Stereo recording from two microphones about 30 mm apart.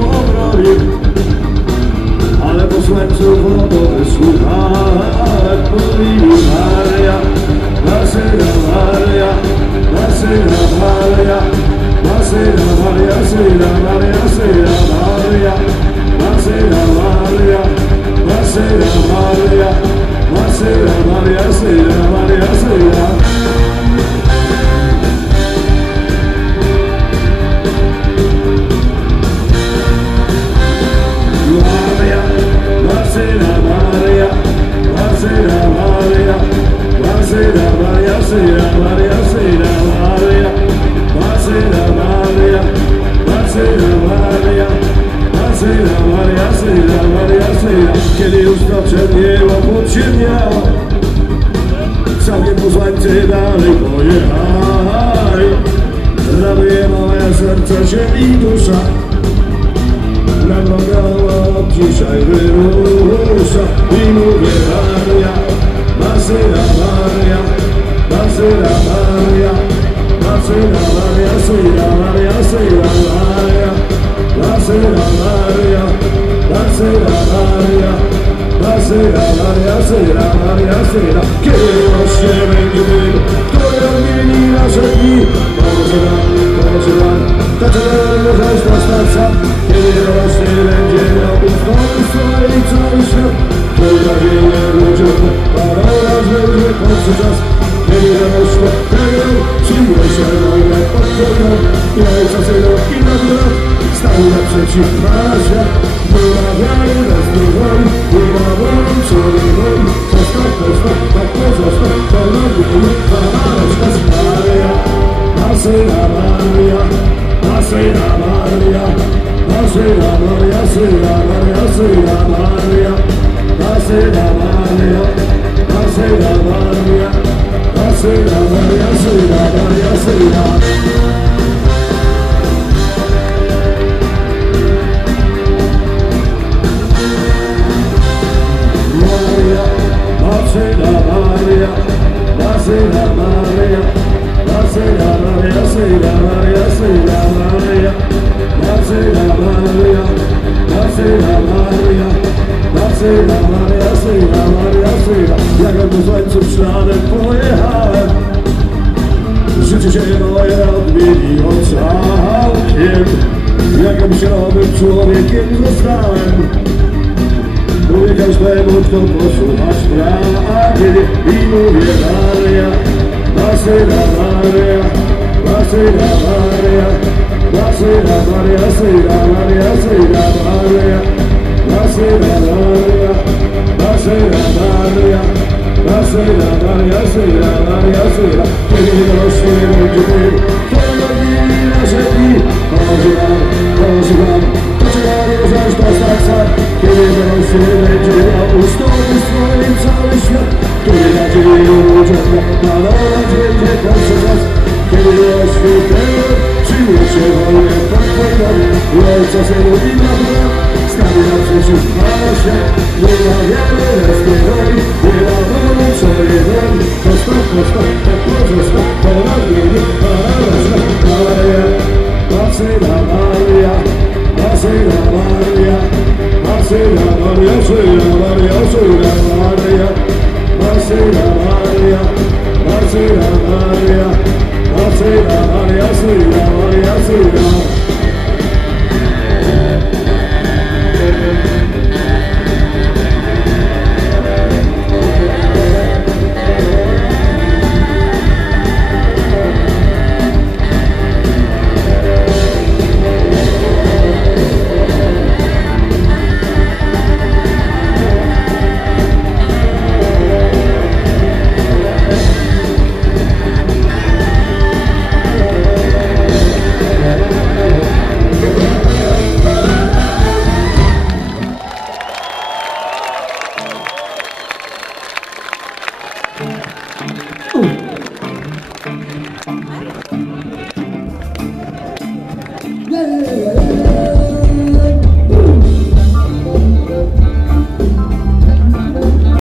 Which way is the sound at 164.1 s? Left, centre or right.
Centre.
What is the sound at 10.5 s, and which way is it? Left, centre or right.
Music, centre.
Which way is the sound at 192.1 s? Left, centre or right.
Centre.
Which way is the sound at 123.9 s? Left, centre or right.
Centre.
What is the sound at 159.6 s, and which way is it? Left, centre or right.
Speech, centre.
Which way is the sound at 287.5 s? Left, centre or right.
Centre.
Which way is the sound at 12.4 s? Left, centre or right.
Centre.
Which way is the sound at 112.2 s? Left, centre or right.
Centre.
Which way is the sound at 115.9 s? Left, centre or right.
Centre.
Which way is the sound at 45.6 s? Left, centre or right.
Centre.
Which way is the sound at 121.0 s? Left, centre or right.
Centre.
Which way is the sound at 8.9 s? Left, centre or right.
Centre.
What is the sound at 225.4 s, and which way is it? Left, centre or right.
Music, centre.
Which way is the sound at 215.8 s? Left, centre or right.
Centre.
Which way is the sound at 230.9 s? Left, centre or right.
Centre.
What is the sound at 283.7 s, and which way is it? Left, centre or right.
Music, centre.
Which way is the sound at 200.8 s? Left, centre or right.
Centre.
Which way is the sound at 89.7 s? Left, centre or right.
Centre.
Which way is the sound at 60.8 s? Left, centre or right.
Centre.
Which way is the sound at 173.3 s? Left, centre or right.
Centre.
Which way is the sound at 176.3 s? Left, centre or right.
Centre.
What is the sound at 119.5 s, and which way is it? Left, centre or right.
Speech, centre.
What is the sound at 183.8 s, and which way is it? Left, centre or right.
Music, centre.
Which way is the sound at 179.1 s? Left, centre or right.
Centre.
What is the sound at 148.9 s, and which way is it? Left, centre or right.
Music, centre.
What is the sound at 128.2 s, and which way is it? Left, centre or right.
Music, centre.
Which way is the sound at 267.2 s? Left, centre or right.
Right.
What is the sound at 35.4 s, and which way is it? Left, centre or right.
Music, centre.